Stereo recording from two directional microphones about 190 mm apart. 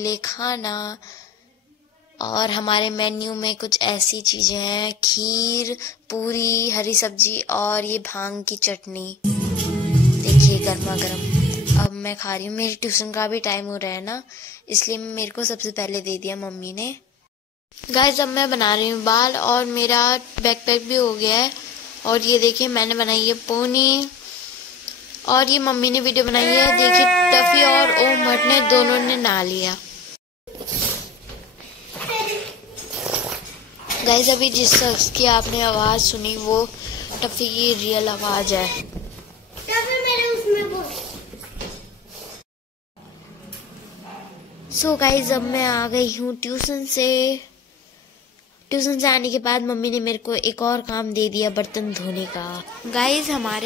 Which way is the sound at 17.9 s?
20° left (ahead or behind).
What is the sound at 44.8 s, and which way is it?
A woman's voice, 15° left (ahead or behind).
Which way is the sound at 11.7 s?
10° left (ahead or behind).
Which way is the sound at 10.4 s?
10° left (ahead or behind).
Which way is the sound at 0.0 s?
15° left (ahead or behind).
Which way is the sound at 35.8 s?
25° left (ahead or behind).